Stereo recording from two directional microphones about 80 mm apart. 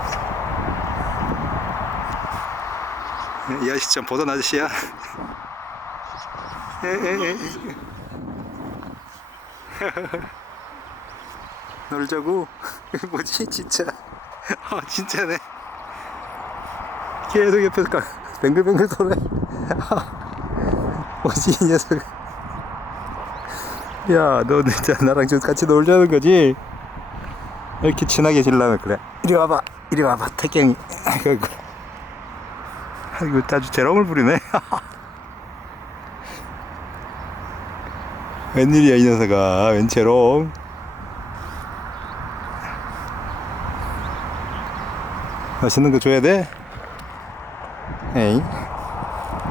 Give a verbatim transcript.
이 아저씨 참 보던 아저씨야. 에에에. 놀자고. 뭐지 진짜. 아 진짜네. 계속 옆에서 가 뱅글뱅글 돌아. 뭐지 이 녀석. 야 너 진짜 나랑 좀 같이 놀자는 거지? 이렇게 친하게 지려면 그래. 이리 와봐 이리 와봐 태경이. 아이고 아주 재롱을 부리네. 웬일이야 이 녀석아. 웬 재롱. 맛있는 거 줘야 돼? 에이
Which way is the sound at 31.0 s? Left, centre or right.
Left.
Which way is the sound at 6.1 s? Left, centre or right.
Left.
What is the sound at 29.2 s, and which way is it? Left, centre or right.
Speech, left.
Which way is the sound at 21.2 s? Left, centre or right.
Right.